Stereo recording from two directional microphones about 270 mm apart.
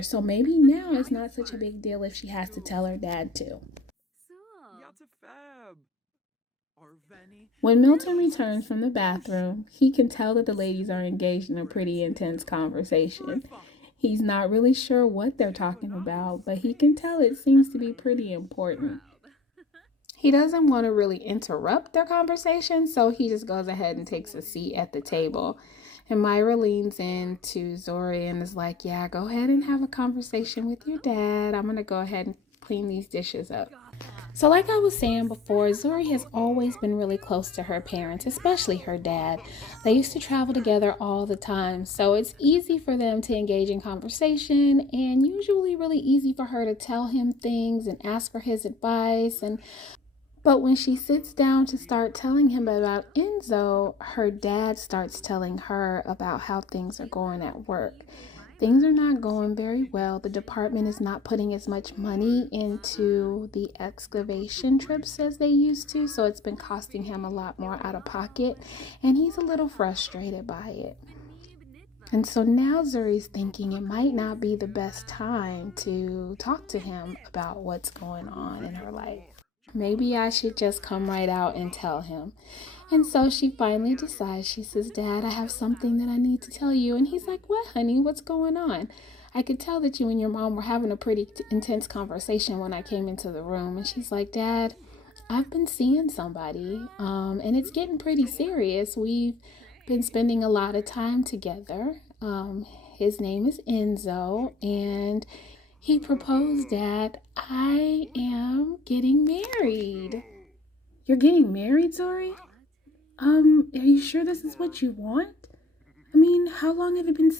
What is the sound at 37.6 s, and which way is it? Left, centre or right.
Speech, left.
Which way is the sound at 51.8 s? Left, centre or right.
Centre.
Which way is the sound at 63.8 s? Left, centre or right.
Centre.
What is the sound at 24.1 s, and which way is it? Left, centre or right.
Speech, left.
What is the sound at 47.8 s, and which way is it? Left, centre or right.
A woman's voice, left.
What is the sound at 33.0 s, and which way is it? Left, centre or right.
Speech, left.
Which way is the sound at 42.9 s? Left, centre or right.
Left.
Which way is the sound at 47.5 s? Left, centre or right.
Centre.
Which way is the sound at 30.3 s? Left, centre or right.
Left.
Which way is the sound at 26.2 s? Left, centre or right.
Left.